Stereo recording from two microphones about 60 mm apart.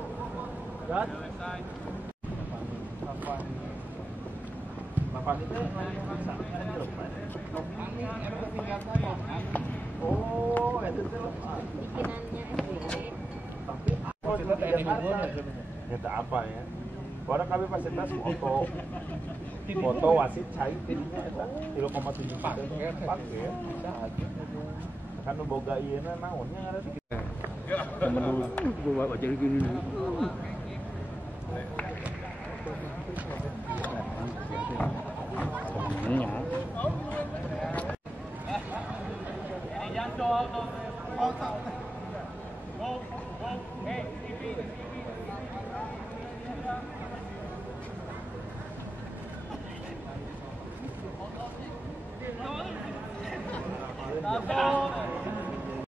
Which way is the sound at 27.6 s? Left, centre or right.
Left.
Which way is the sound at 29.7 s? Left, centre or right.
Centre.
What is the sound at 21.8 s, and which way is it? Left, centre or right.
A man's voice, right.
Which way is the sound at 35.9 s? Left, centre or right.
Left.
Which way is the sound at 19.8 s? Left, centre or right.
Right.